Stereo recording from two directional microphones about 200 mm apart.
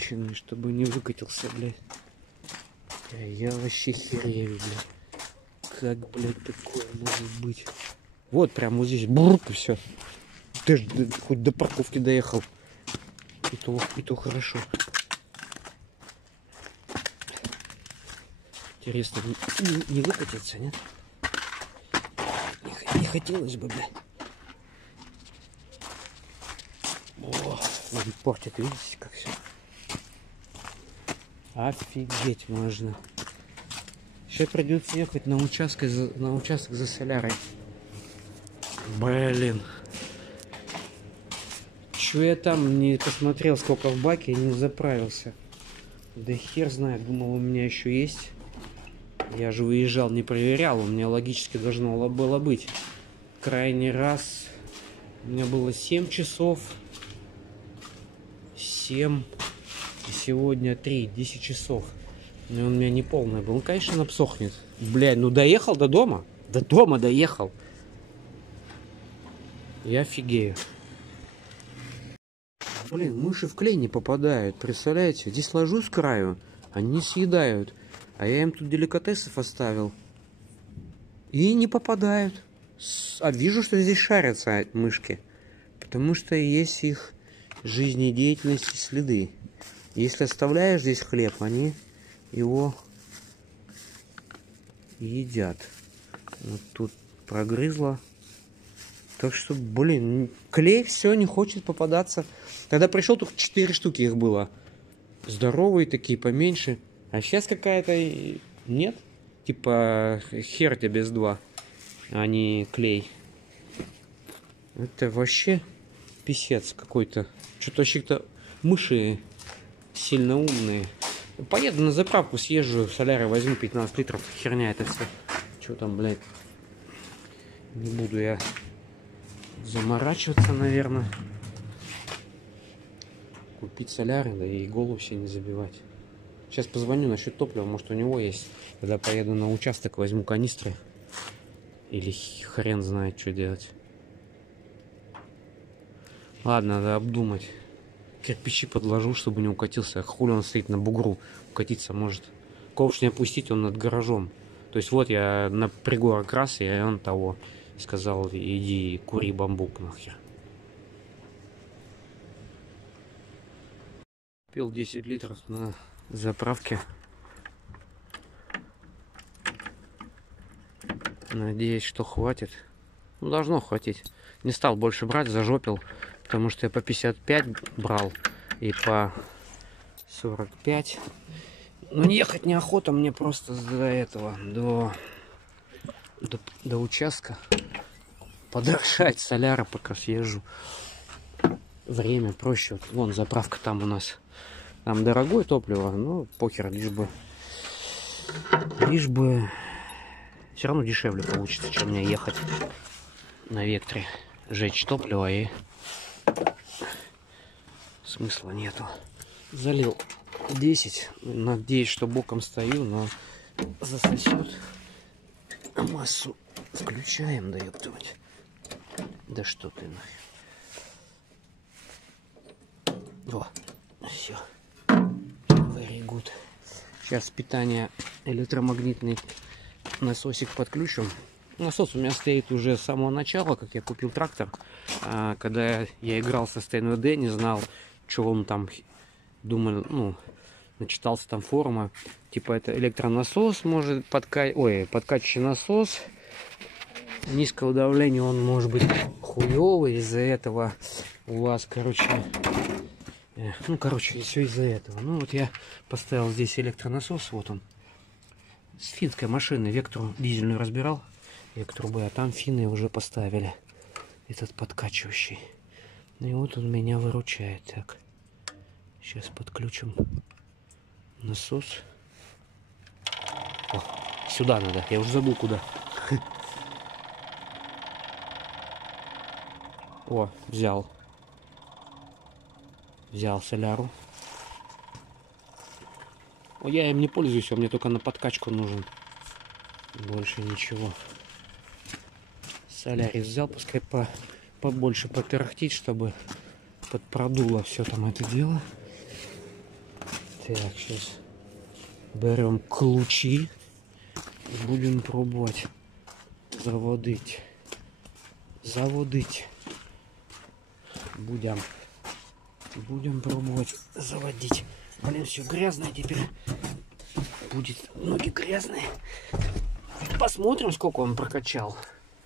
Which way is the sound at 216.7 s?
20° right (ahead or behind).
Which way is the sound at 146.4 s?
30° right (ahead or behind).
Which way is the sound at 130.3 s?
10° left (ahead or behind).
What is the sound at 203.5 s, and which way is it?
Speech, 10° left (ahead or behind).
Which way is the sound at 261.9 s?
35° right (ahead or behind).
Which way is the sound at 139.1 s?
35° right (ahead or behind).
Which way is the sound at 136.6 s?
20° right (ahead or behind).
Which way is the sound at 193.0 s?
30° left (ahead or behind).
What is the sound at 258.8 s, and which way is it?
Speech, centre (ahead or behind).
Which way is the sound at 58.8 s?
40° right (ahead or behind).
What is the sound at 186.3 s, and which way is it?
Speech, 10° left (ahead or behind).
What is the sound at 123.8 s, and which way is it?
Speech, 5° right (ahead or behind).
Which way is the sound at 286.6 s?
30° right (ahead or behind).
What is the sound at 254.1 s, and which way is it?
Speech, 35° right (ahead or behind).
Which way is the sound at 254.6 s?
25° right (ahead or behind).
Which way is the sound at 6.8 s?
15° right (ahead or behind).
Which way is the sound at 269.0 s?
40° right (ahead or behind).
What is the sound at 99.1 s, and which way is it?
Speech, 10° right (ahead or behind).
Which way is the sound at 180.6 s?
35° right (ahead or behind).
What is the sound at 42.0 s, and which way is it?
Speech, 35° right (ahead or behind).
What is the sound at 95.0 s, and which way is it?
Speech, 15° right (ahead or behind).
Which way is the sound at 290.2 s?
45° right (ahead or behind).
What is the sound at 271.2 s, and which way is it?
Speech, 50° right (ahead or behind).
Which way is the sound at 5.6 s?
25° right (ahead or behind).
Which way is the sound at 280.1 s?
40° right (ahead or behind).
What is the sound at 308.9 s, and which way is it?
Speech, 40° right (ahead or behind).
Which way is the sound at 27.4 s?
20° right (ahead or behind).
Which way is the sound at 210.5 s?
15° left (ahead or behind).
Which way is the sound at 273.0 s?
35° right (ahead or behind).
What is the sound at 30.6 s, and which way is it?
Walk, centre (ahead or behind).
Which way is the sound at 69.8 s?
25° right (ahead or behind).